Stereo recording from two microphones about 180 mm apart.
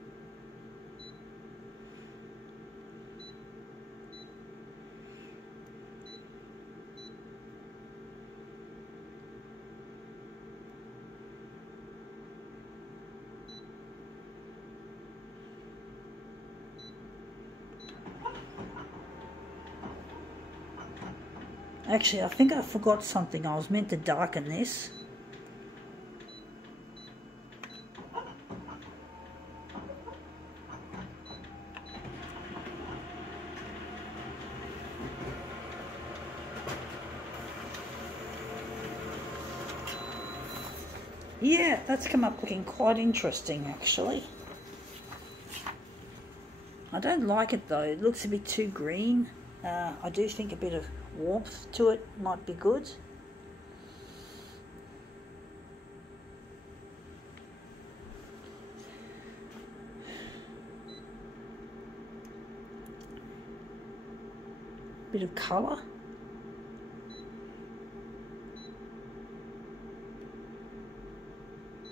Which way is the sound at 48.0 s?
15° right (ahead or behind).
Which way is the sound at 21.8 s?
20° right (ahead or behind).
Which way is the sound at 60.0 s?
20° right (ahead or behind).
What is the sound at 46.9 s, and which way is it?
Speech, 20° right (ahead or behind).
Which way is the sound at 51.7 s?
5° right (ahead or behind).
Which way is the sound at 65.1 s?
25° right (ahead or behind).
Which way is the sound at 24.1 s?
15° right (ahead or behind).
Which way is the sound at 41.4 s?
20° right (ahead or behind).